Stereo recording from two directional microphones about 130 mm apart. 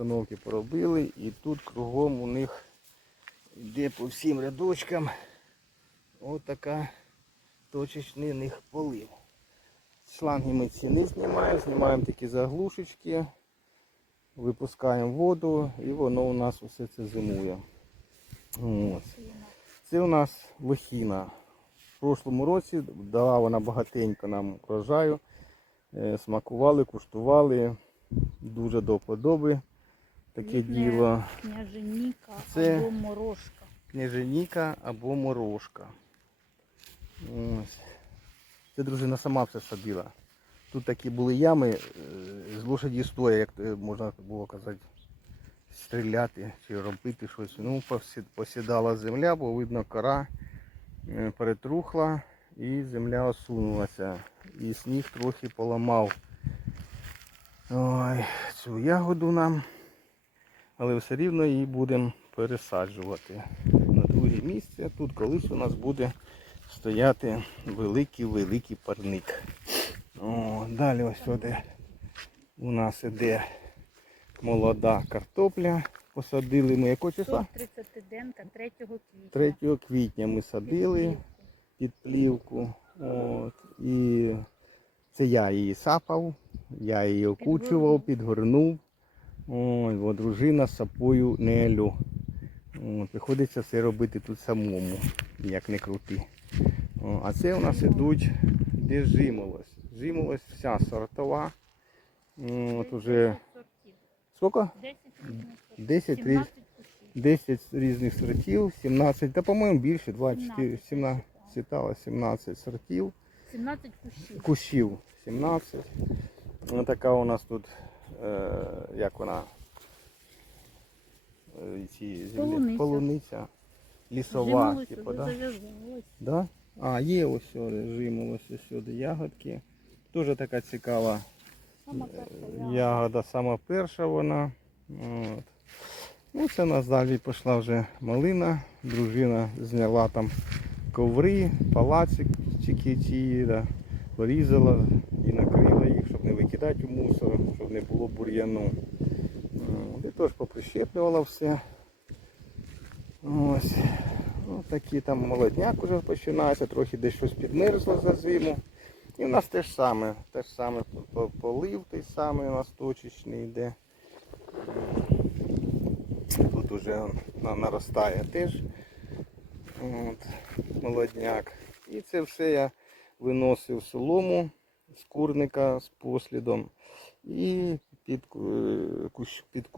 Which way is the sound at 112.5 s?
85° left.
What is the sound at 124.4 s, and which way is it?
Speech, 10° left (ahead or behind).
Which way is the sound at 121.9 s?
20° left (ahead or behind).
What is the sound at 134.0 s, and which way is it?
Speech, 70° left (ahead or behind).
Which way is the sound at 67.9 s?
55° left (ahead or behind).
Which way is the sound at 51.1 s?
30° right (ahead or behind).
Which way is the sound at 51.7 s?
5° right (ahead or behind).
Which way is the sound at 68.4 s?
40° left (ahead or behind).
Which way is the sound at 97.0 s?
40° left (ahead or behind).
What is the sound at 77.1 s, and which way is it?
Speech, centre (ahead or behind).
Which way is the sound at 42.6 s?
15° left (ahead or behind).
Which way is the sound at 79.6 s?
35° left (ahead or behind).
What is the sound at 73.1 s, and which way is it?
Speech, 75° left (ahead or behind).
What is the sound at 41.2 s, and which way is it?
Speech, 20° left (ahead or behind).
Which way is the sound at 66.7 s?
45° left (ahead or behind).